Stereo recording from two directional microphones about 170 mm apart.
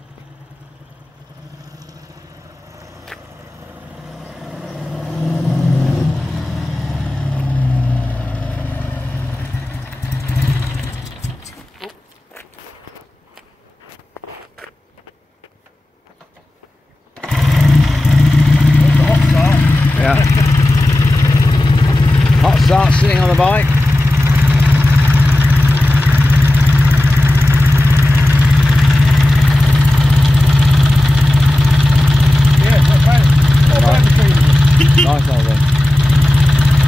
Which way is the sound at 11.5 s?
Centre (ahead or behind).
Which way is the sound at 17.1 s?
5° left (ahead or behind).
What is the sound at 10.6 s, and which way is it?
Vehicle, 5° left (ahead or behind).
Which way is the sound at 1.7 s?
20° right (ahead or behind).